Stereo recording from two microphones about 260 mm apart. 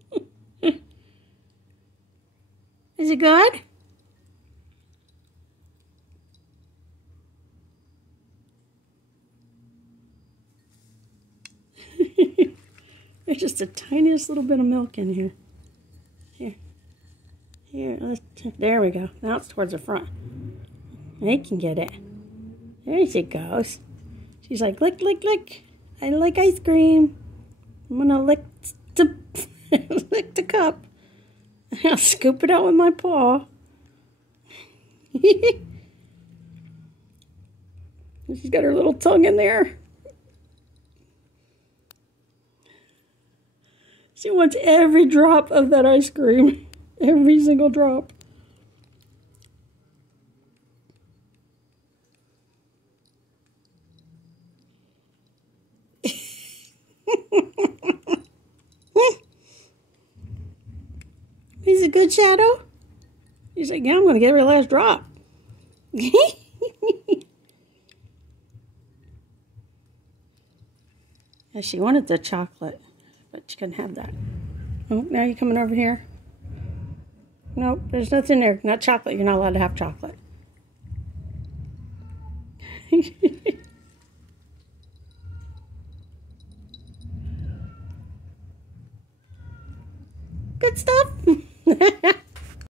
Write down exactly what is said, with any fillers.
Is it good? There's just the tiniest little bit of milk in here. Here. Here. Let's, there we go. Now it's towards the front. I can get it. There she goes. She's like, lick, lick, lick. I like ice cream. I'm going to lick the, lick the cup. I'll scoop it out with my paw. She's got her little tongue in there. She wants every drop of that ice cream. Every single drop. He's a good Shadow? He's like, yeah, I'm going to get every last drop. Yeah, she wanted the chocolate, but she couldn't have that. Oh, now you're coming over here. Nope, there's nothing there. Not chocolate. You're not allowed to have chocolate. Good stuff.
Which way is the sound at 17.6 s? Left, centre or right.
Right.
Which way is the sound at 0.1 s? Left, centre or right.
Right.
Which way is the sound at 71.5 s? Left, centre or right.
Right.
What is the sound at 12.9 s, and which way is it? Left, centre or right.
A woman's voice, right.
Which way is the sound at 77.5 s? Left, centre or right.
Right.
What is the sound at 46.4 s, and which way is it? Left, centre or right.
A woman's voice, right.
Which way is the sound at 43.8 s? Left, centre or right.
Right.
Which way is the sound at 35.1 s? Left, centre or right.
Right.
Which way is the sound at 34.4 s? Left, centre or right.
Centre.